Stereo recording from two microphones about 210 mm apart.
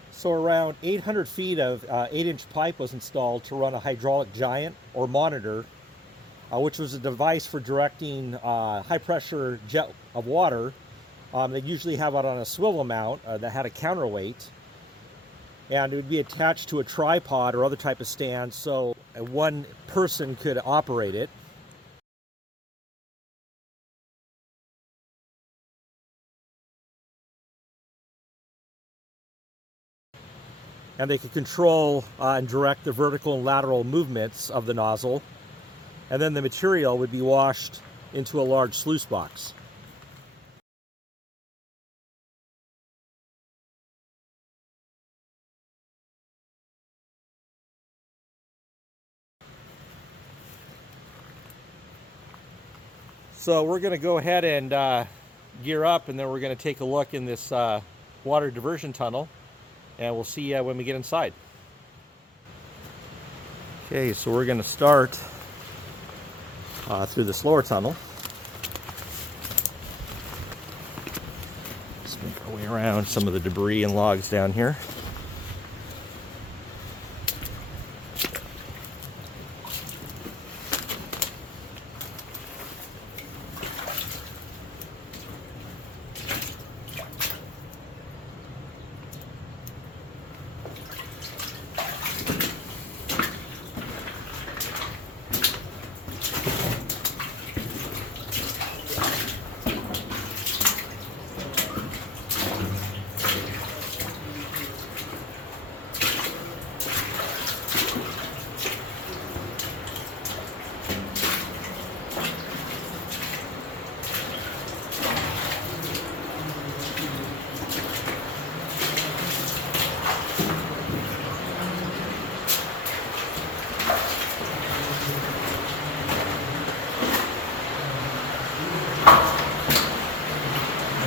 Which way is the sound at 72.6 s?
5° right (ahead or behind).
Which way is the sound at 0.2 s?
20° right (ahead or behind).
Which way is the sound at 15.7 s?
20° right (ahead or behind).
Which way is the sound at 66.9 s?
15° right (ahead or behind).